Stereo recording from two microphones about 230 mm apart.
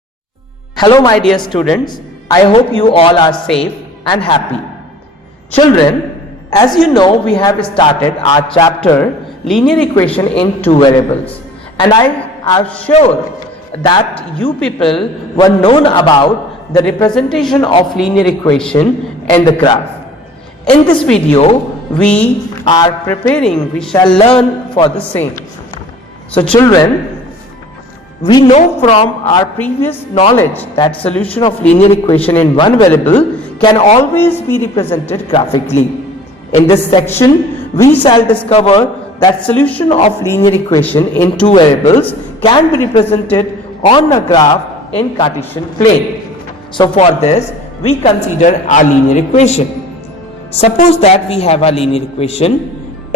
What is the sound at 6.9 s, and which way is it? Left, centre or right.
A man's voice, centre.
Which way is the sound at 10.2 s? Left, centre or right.
Left.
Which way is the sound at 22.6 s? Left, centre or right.
Centre.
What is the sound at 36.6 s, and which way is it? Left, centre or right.
A man's voice, left.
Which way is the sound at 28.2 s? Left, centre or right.
Left.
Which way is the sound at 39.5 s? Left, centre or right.
Centre.